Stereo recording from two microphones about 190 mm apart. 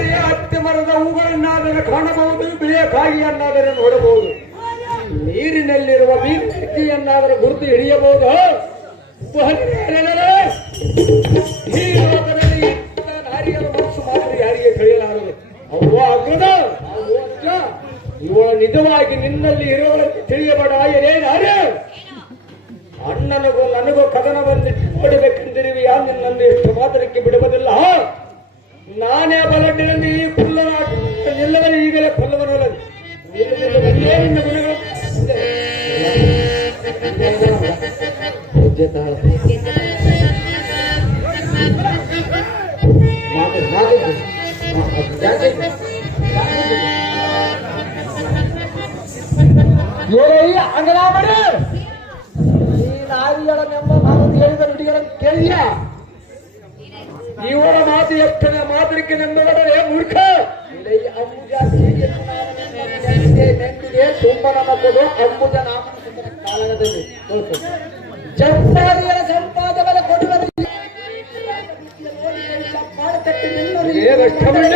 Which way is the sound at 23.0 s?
40° left (ahead or behind).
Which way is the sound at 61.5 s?
45° left (ahead or behind).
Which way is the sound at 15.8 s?
45° left (ahead or behind).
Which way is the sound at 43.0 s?
40° left (ahead or behind).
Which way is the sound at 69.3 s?
45° left (ahead or behind).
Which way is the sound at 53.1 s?
35° left (ahead or behind).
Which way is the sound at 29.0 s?
40° left (ahead or behind).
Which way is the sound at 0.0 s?
45° left (ahead or behind).